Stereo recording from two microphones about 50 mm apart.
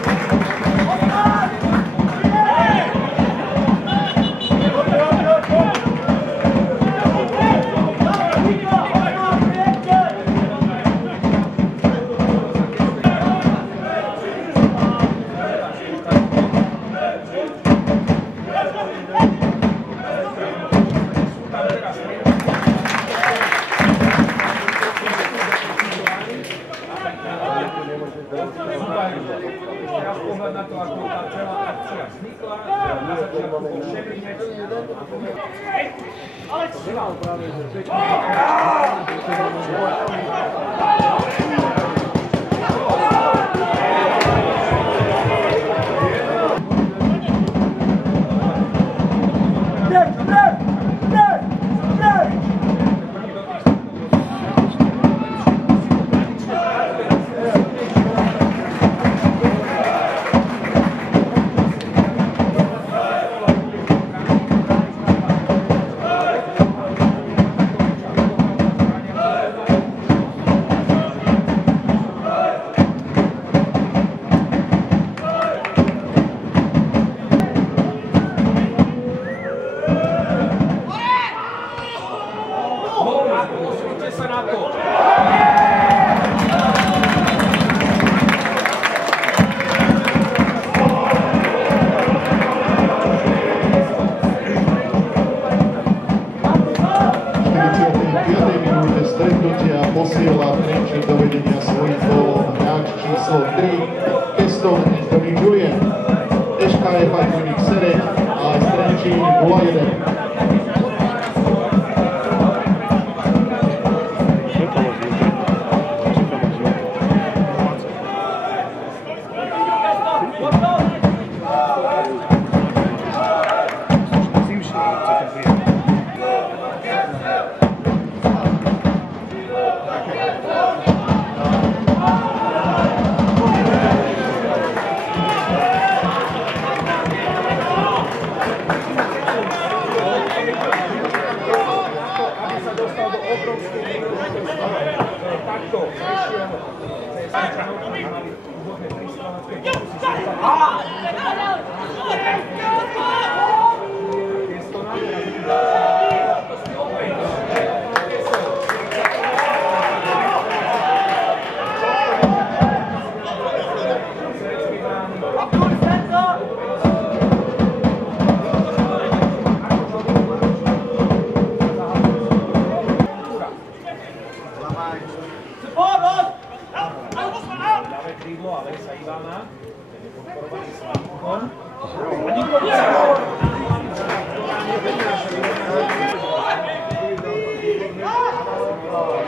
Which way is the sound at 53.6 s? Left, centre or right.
Left.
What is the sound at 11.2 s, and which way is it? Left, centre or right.
Music, left.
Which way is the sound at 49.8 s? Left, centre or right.
Centre.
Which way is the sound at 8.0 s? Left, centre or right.
Left.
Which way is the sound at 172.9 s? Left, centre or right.
Left.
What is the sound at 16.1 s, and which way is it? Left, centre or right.
Music, left.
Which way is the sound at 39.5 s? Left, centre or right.
Centre.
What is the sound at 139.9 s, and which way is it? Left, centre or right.
Run, centre.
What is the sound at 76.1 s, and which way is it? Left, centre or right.
Music, left.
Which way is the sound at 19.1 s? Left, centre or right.
Left.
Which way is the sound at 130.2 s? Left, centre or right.
Left.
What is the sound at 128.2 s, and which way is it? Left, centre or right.
Music, left.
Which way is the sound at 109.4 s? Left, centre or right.
Right.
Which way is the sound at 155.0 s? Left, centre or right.
Left.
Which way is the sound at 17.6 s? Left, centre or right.
Left.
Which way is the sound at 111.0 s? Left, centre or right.
Left.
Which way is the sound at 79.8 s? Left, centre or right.
Left.